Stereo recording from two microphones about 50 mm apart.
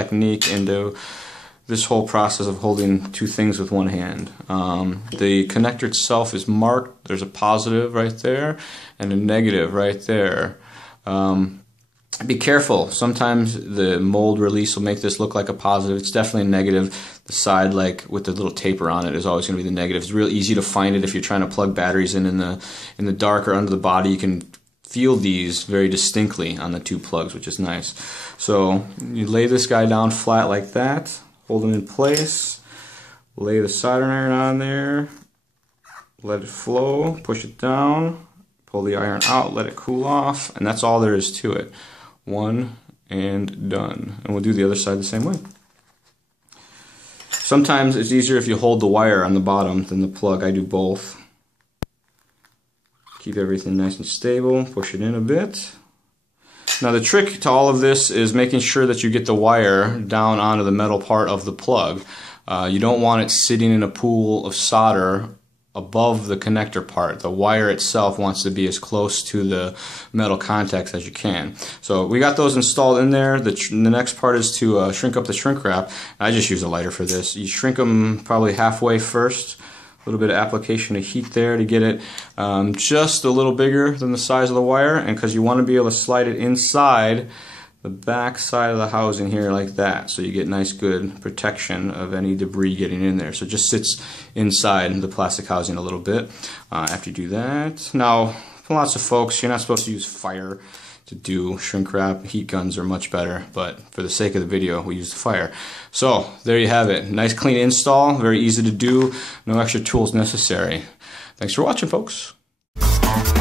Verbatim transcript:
technique into this whole process of holding two things with one hand. Um, the connector itself is marked. There's a positive right there and a negative right there. Um, be careful. Sometimes the mold release will make this look like a positive. It's definitely a negative. The side, like with the little taper on it, is always going to be the negative. It's real easy to find it if you're trying to plug batteries in in the in the dark or under the body. You can feel these very distinctly on the two plugs, which is nice. So you lay this guy down flat like that, hold it in place, lay the soldering iron on there, let it flow, push it down, pull the iron out, let it cool off, and that's all there is to it. One and done. And we'll do the other side the same way. Sometimes it's easier if you hold the wire on the bottom than the plug. I do both. Keep everything nice and stable, push it in a bit. Now the trick to all of this is making sure that you get the wire down onto the metal part of the plug. Uh, you don't want it sitting in a pool of solder above the connector part. The wire itself wants to be as close to the metal contacts as you can. So we got those installed in there. The, tr the next part is to uh, shrink up the shrink wrap. I just use a lighter for this. You shrink them probably halfway first. A little bit of application of heat there to get it um, just a little bigger than the size of the wire, and because you want to be able to slide it inside the back side of the housing here like that, so you get nice good protection of any debris getting in there. So it just sits inside the plastic housing a little bit uh, after you do that. Now for lots of folks, you're not supposed to use fire to do shrink wrap. Heat guns are much better, but for the sake of the video we use the fire. So there you have it. Nice clean install, very easy to do, no extra tools necessary. Thanks for watching, folks.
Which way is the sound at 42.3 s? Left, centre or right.
Centre.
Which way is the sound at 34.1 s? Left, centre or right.
Right.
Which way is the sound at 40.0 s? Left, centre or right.
Centre.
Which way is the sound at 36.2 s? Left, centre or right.
Right.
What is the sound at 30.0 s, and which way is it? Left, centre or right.
Speech, right.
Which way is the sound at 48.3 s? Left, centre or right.
Centre.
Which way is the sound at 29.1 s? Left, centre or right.
Centre.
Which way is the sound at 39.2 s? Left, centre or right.
Right.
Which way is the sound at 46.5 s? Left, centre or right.
Right.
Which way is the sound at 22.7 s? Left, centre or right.
Centre.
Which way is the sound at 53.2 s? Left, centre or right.
Right.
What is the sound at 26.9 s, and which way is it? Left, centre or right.
Speech, right.